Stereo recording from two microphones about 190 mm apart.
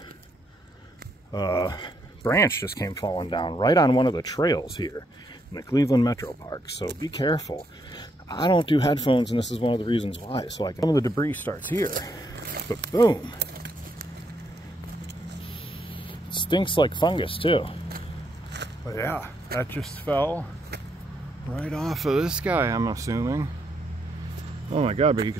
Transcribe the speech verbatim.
uh, branch just came falling down right on one of the trails here in the Cleveland Metro Park. So be careful. I don't do headphones, and this is one of the reasons why. So I can, some of the debris starts here, but boom. It stinks like fungus too. But yeah, that just fell right off of this guy, I'm assuming. Oh my God, but you can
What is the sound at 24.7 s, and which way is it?
Speech, 30° right (ahead or behind).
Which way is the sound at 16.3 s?
25° left (ahead or behind).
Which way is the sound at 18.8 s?
15° left (ahead or behind).